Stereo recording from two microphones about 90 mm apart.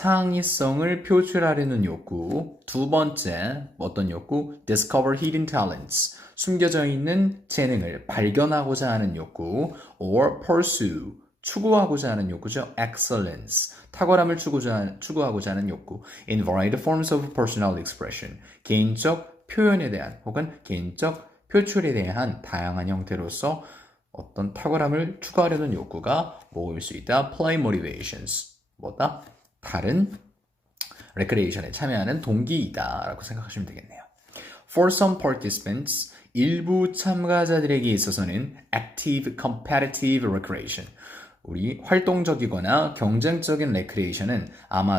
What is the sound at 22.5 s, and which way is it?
Speech, 20° right (ahead or behind).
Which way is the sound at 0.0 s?
25° right (ahead or behind).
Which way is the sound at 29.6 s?
20° right (ahead or behind).